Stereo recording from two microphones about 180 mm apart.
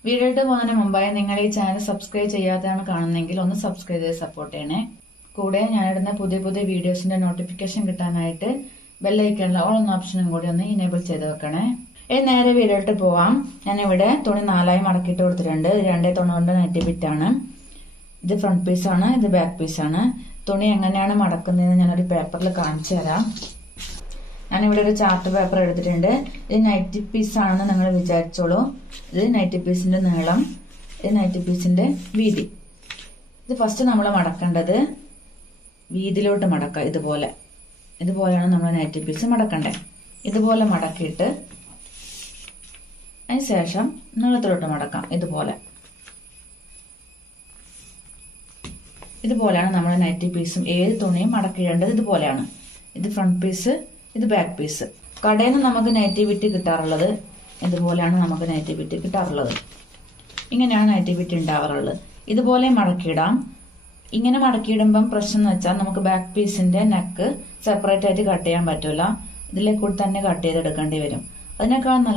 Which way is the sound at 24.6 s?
45° left (ahead or behind).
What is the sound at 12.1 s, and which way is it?
Speech, 50° left (ahead or behind).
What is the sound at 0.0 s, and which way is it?
Speech, 50° left (ahead or behind).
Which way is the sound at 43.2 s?
50° left (ahead or behind).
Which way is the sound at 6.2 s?
50° left (ahead or behind).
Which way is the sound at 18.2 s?
45° left (ahead or behind).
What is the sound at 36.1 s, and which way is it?
A woman's voice, 50° left (ahead or behind).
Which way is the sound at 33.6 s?
50° left (ahead or behind).